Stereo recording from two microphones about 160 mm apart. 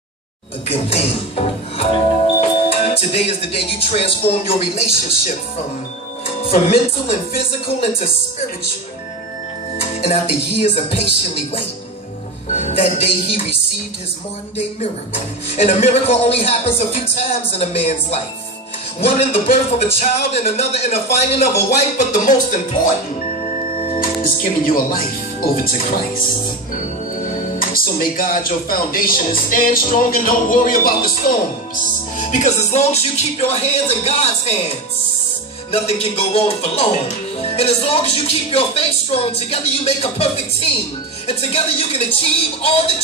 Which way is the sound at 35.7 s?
35° left (ahead or behind).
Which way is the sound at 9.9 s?
40° left (ahead or behind).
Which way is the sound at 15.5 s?
40° left (ahead or behind).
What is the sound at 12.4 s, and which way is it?
Speech, 45° left (ahead or behind).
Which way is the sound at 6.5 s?
40° left (ahead or behind).